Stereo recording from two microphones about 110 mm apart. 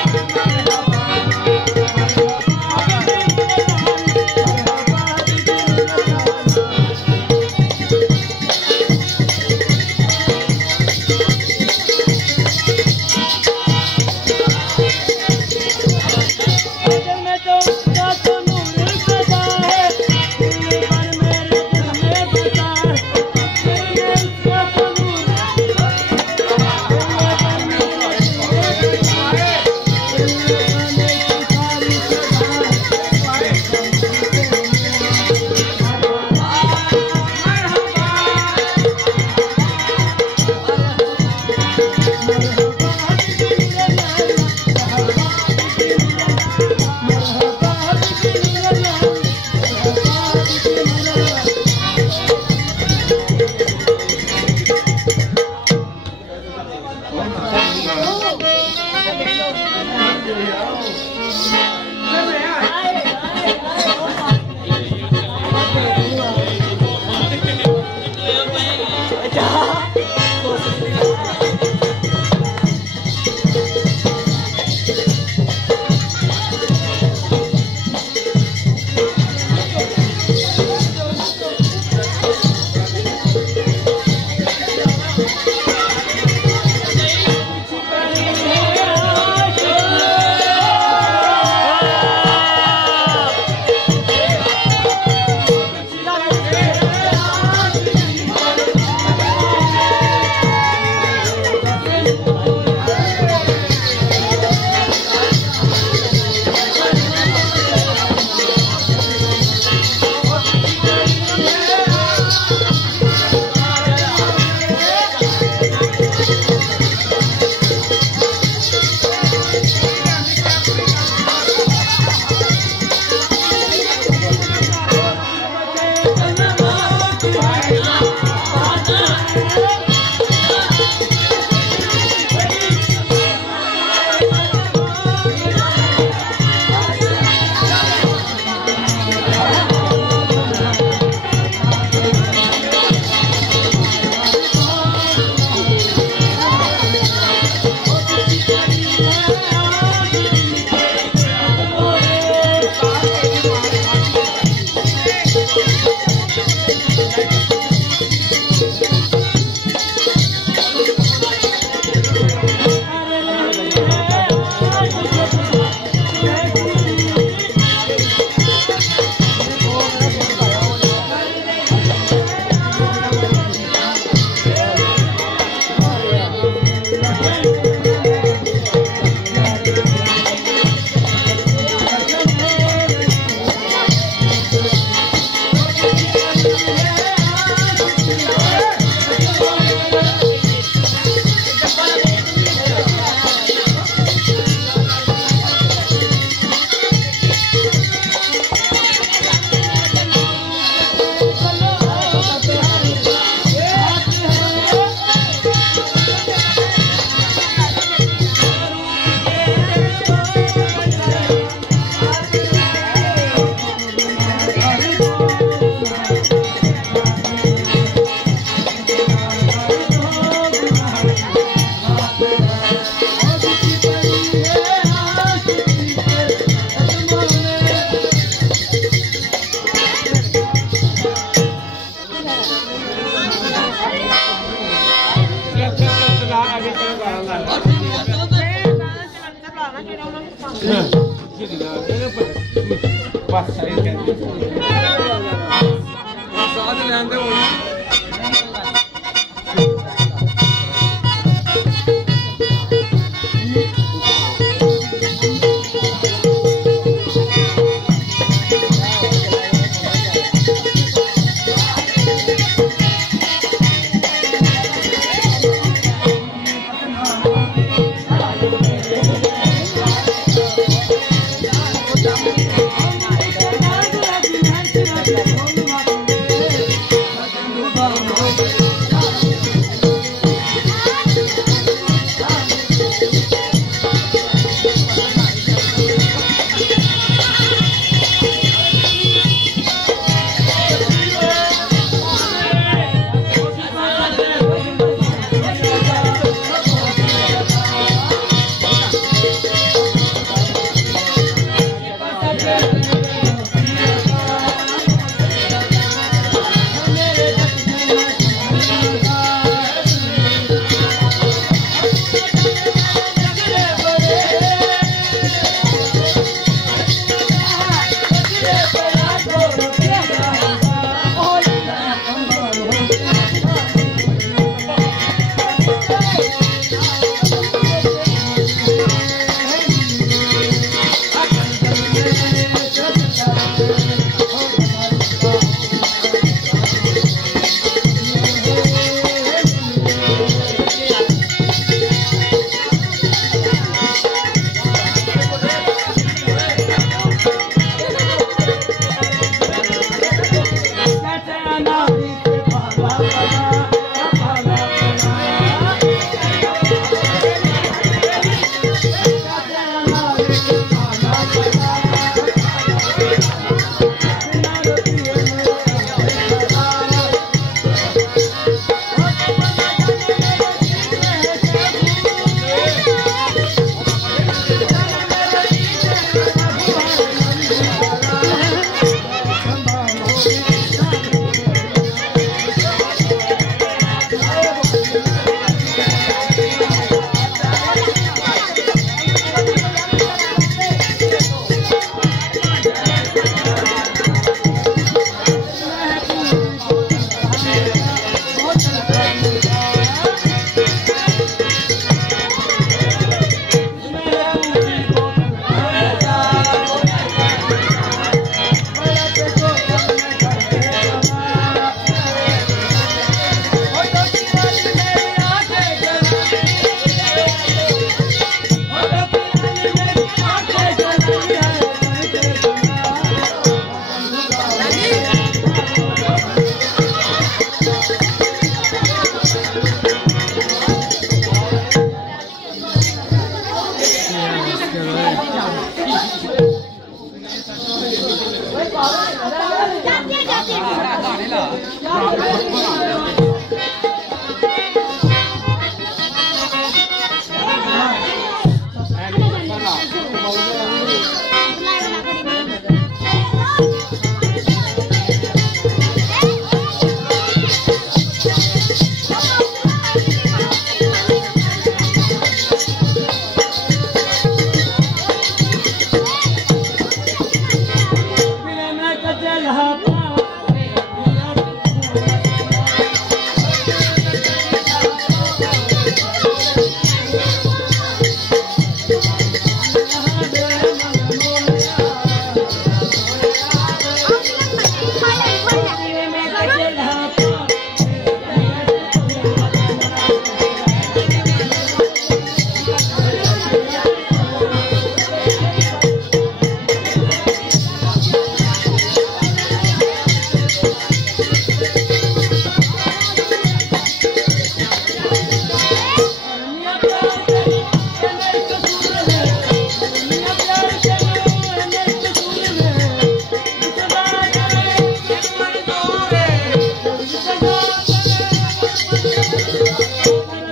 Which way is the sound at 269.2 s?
45° right (ahead or behind).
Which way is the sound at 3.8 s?
25° right (ahead or behind).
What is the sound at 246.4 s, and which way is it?
Music, 25° right (ahead or behind).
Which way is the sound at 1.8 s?
30° right (ahead or behind).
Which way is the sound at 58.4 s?
30° right (ahead or behind).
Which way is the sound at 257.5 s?
40° right (ahead or behind).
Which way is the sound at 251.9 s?
45° right (ahead or behind).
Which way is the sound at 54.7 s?
35° right (ahead or behind).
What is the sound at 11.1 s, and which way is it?
Music, 30° right (ahead or behind).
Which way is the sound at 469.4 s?
40° right (ahead or behind).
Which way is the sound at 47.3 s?
30° right (ahead or behind).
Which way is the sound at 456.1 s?
35° right (ahead or behind).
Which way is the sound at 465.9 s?
40° right (ahead or behind).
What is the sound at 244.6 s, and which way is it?
Music, 15° right (ahead or behind).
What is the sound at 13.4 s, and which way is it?
Music, 25° right (ahead or behind).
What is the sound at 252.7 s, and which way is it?
Music, 35° right (ahead or behind).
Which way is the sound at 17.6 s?
30° right (ahead or behind).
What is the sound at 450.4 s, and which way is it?
Music, 35° right (ahead or behind).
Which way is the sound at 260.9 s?
40° right (ahead or behind).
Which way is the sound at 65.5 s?
45° right (ahead or behind).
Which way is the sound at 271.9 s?
40° right (ahead or behind).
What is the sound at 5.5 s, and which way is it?
Music, 35° right (ahead or behind).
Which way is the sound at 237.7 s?
40° right (ahead or behind).